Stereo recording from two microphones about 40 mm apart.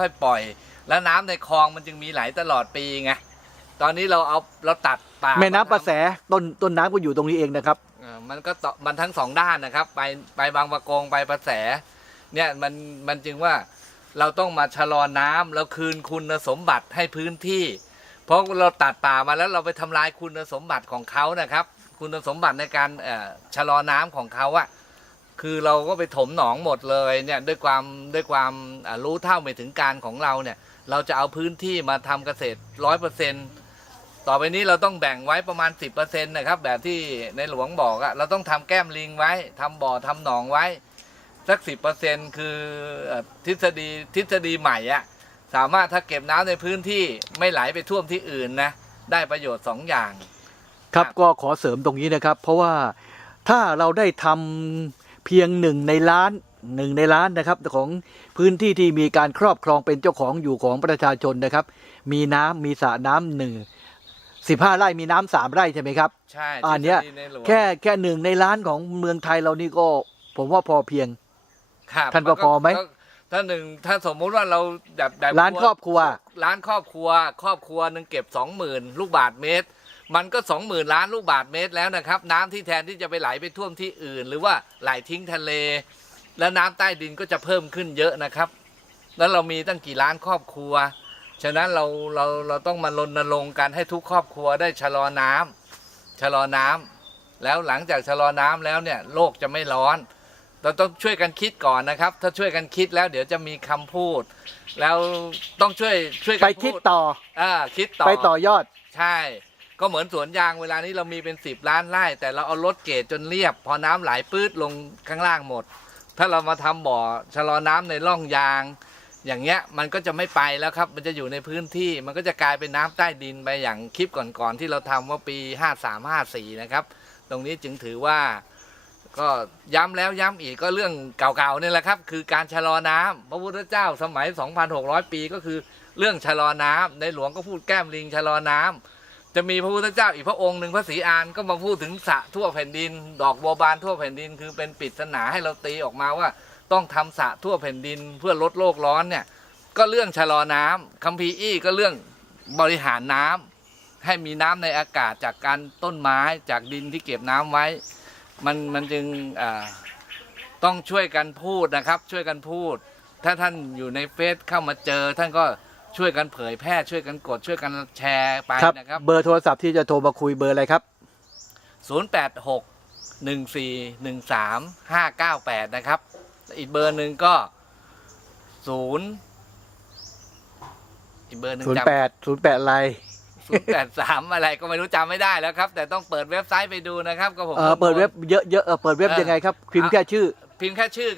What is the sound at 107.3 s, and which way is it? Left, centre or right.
Speech, centre.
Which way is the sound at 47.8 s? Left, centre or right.
Centre.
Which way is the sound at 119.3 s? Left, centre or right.
Centre.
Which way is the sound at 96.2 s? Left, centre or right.
Centre.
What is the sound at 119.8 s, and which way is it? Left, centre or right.
Speech, centre.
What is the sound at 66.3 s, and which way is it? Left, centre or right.
Speech, centre.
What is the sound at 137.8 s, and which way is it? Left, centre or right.
Speech, centre.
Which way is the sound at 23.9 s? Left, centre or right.
Centre.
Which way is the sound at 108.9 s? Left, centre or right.
Centre.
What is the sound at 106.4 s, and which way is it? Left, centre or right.
Speech, right.